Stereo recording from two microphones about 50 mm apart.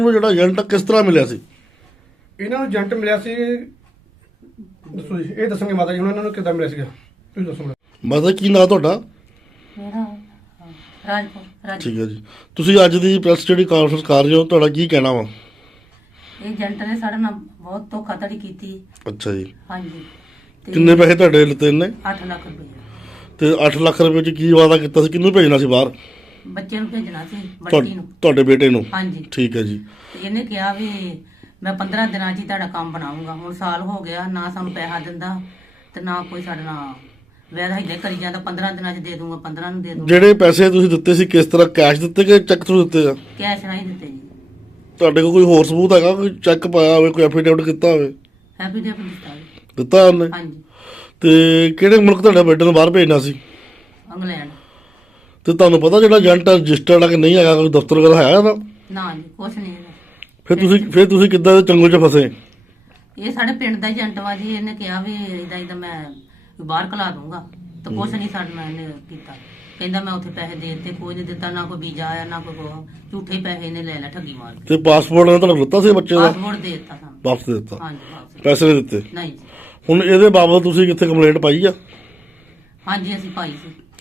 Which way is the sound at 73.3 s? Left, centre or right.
Right.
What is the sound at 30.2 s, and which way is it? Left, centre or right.
Speech, right.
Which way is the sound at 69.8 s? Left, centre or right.
Right.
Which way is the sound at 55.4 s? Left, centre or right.
Centre.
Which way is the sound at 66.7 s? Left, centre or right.
Right.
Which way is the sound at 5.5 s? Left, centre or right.
Centre.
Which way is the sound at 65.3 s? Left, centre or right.
Right.